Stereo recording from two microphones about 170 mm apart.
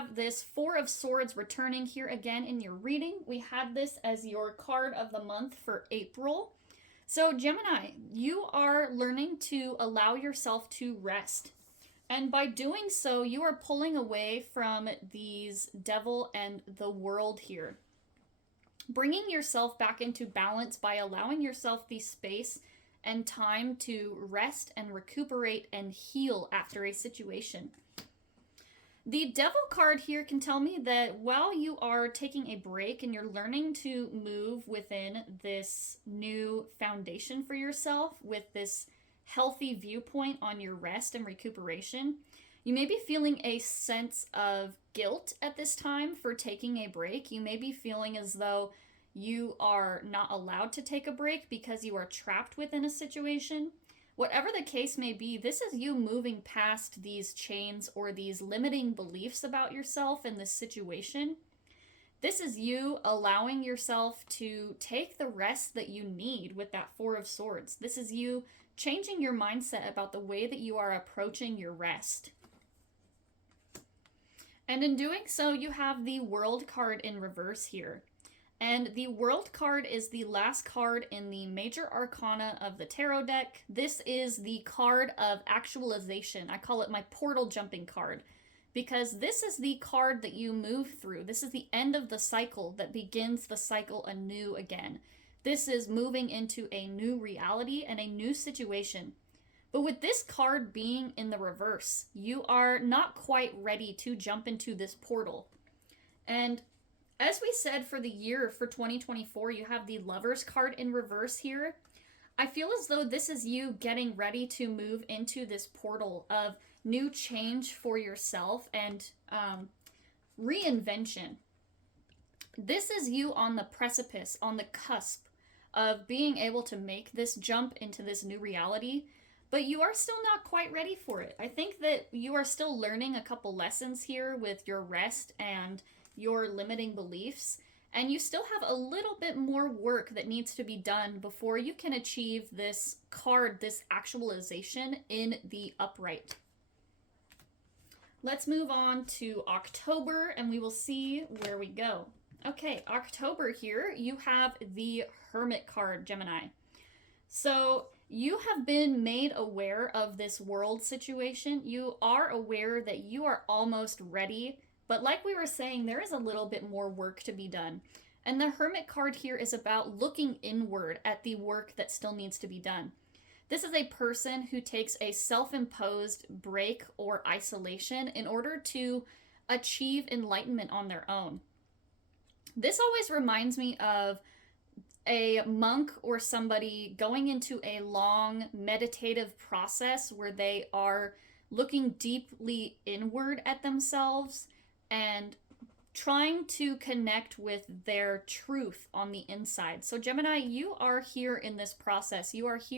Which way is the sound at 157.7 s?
45° right (ahead or behind).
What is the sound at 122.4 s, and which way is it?
Speech, 55° right (ahead or behind).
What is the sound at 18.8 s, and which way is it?
Speech, 45° right (ahead or behind).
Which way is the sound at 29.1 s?
55° right (ahead or behind).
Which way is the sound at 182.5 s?
50° right (ahead or behind).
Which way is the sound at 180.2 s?
55° right (ahead or behind).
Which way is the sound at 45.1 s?
50° right (ahead or behind).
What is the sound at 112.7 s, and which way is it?
Speech, 60° right (ahead or behind).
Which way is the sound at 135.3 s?
50° right (ahead or behind).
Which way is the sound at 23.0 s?
55° right (ahead or behind).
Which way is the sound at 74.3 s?
55° right (ahead or behind).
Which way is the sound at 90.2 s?
50° right (ahead or behind).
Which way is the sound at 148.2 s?
50° right (ahead or behind).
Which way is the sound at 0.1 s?
50° right (ahead or behind).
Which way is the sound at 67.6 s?
50° right (ahead or behind).